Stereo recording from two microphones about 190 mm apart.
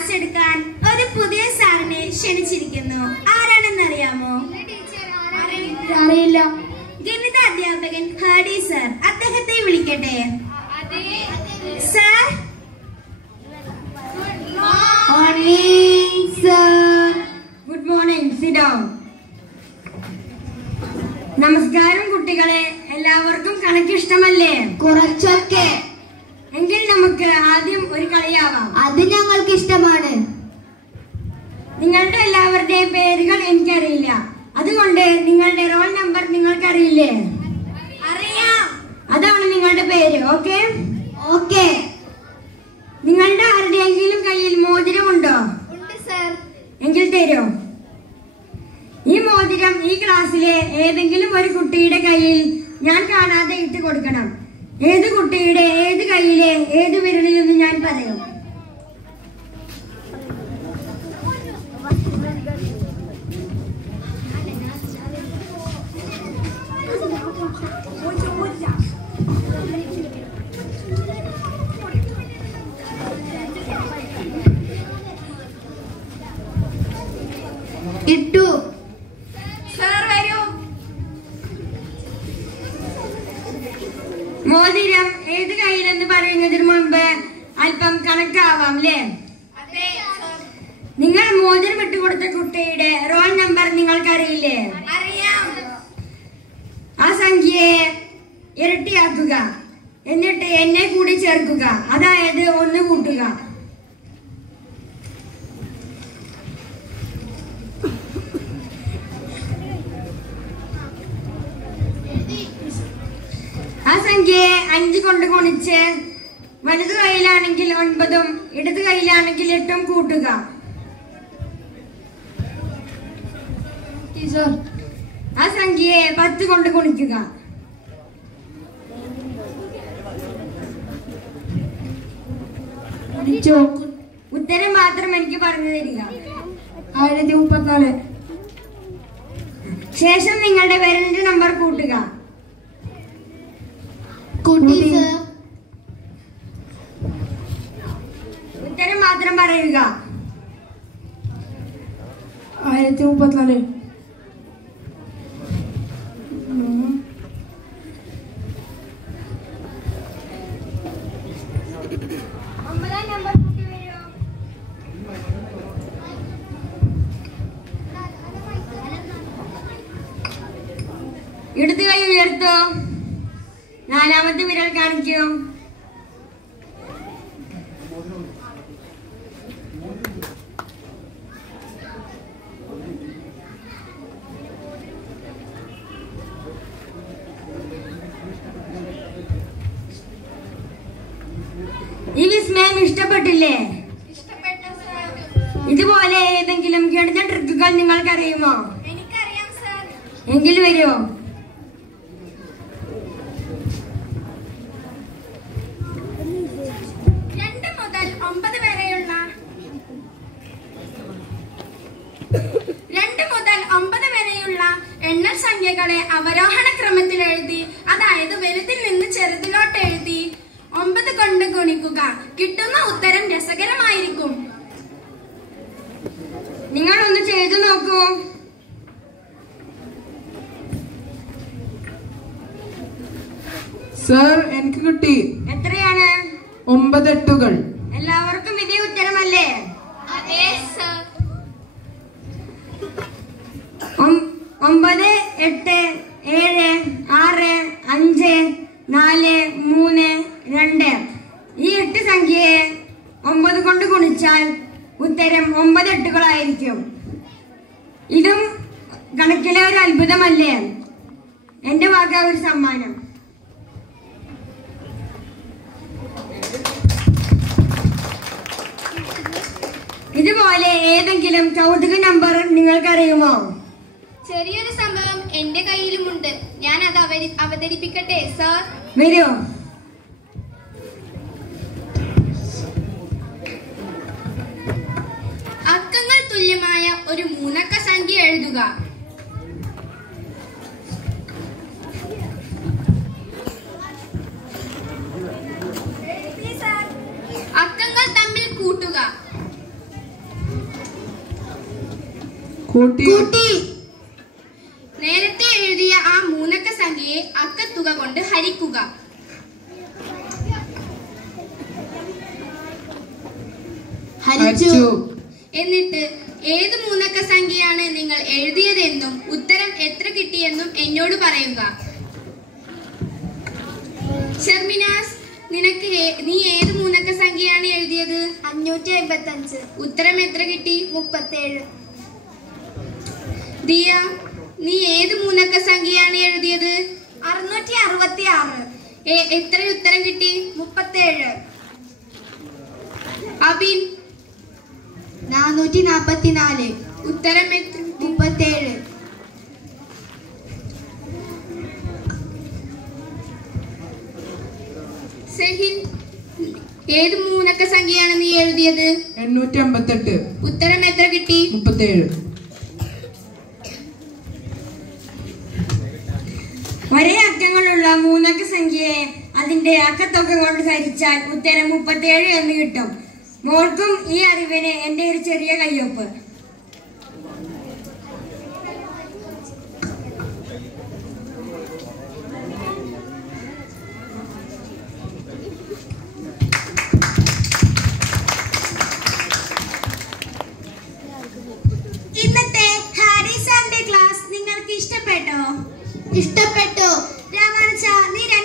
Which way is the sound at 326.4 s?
50° left (ahead or behind).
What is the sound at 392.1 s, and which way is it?
Child singing, 45° left (ahead or behind).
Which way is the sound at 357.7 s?
45° left (ahead or behind).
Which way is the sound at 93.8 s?
45° left (ahead or behind).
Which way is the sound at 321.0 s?
50° left (ahead or behind).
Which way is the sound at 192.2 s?
45° left (ahead or behind).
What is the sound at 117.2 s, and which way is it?
A woman's voice, 45° left (ahead or behind).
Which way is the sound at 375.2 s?
45° left (ahead or behind).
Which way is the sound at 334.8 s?
50° left (ahead or behind).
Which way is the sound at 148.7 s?
45° left (ahead or behind).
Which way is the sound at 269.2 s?
15° right (ahead or behind).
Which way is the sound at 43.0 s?
45° left (ahead or behind).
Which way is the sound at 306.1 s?
45° left (ahead or behind).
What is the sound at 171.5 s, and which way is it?
A woman's voice, 45° left (ahead or behind).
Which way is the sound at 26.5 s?
45° left (ahead or behind).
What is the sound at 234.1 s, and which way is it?
A woman's voice, 40° left (ahead or behind).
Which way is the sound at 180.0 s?
15° left (ahead or behind).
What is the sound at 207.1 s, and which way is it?
Music, 45° left (ahead or behind).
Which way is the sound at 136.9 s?
45° left (ahead or behind).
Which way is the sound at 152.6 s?
45° left (ahead or behind).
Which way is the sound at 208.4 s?
45° left (ahead or behind).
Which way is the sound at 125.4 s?
45° left (ahead or behind).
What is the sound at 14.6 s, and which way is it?
Child singing, 45° left (ahead or behind).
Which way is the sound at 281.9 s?
40° left (ahead or behind).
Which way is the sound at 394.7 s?
45° left (ahead or behind).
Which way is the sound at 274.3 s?
45° left (ahead or behind).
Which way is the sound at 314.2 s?
50° left (ahead or behind).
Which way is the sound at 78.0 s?
45° left (ahead or behind).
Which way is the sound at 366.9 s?
45° left (ahead or behind).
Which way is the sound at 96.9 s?
45° left (ahead or behind).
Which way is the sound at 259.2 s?
45° left (ahead or behind).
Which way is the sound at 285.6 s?
45° left (ahead or behind).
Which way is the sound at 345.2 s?
50° left (ahead or behind).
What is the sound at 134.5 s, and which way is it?
A woman's voice, 45° left (ahead or behind).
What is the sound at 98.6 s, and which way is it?
A woman's voice, 45° left (ahead or behind).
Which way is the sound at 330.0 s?
50° left (ahead or behind).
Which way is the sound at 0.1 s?
45° left (ahead or behind).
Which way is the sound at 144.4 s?
45° left (ahead or behind).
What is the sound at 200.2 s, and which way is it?
A woman's voice, 45° left (ahead or behind).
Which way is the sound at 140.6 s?
45° left (ahead or behind).